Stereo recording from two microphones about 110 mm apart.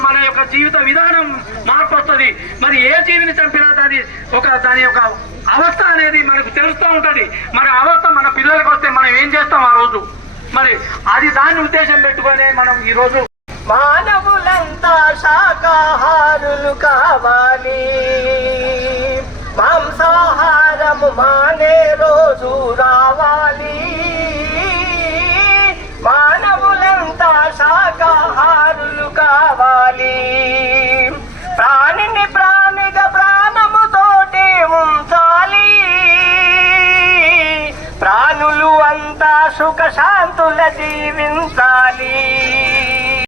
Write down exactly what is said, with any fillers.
మన యొక్క జీవిత విధానం మార్పు వస్తుంది. మరి ఏ జీవిని చంపినా దాని ఒక దాని యొక్క అవస్థ అనేది మనకు తెలుస్తూ ఉంటుంది. మరి అవస్థ మన పిల్లలకు వస్తే మనం ఏం చేస్తాం ఆ రోజు? మరి అది దాన్ని ఉద్దేశం పెట్టుకొని మనం ఈ రోజు మానవులంతా శాకాహారులు కావాలి, మాంసాహారము మానే రోజు రావాలి. మానవులంతా శాకాహారులు కావాలి, ప్రాణిని ప్రాణిగా ప్రాణముతోటి ఉంచాలి. ప్రాణులు అంతా సుఖ శాంతుల జీవించాలి.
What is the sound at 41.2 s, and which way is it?
Vehicle, 5° right (ahead or behind).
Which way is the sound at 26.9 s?
25° left (ahead or behind).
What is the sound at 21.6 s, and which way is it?
Music, 40° left (ahead or behind).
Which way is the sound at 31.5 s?
10° left (ahead or behind).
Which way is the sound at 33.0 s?
15° left (ahead or behind).